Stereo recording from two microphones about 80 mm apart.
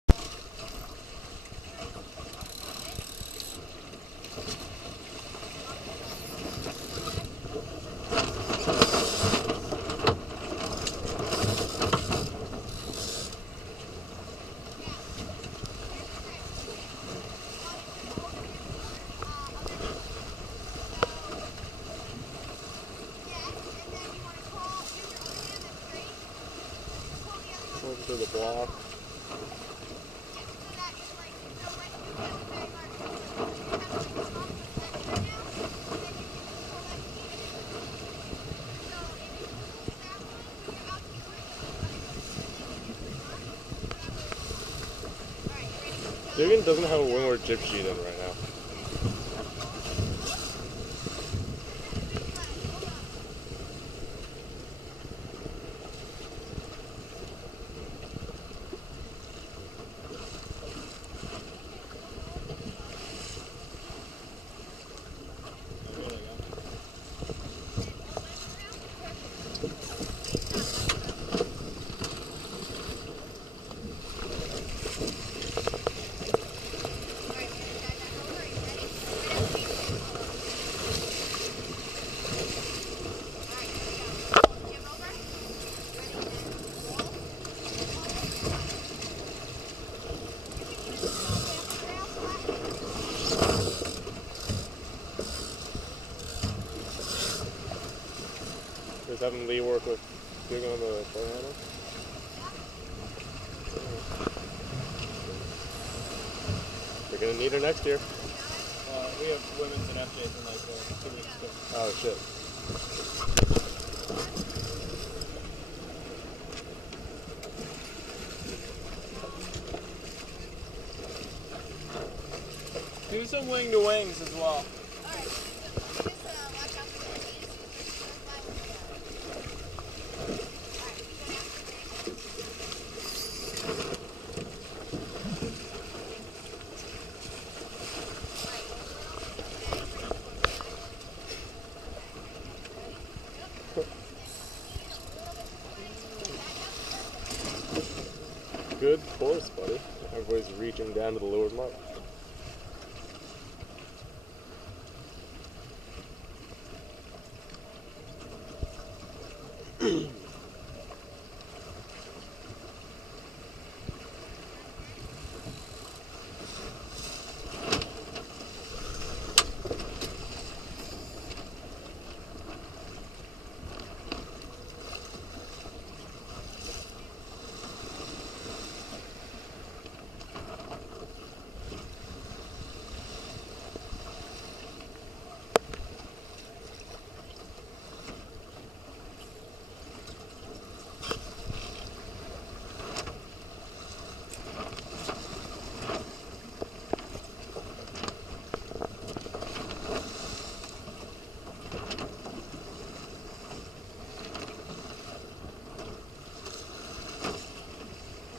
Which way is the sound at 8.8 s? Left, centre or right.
Centre.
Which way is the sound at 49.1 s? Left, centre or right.
Left.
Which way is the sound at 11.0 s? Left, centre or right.
Centre.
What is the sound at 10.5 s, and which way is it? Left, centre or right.
Mechanisms, centre.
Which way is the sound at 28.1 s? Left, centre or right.
Centre.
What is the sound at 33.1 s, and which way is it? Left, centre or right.
Vehicle, centre.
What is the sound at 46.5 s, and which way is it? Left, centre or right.
Speech, left.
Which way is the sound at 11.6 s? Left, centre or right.
Centre.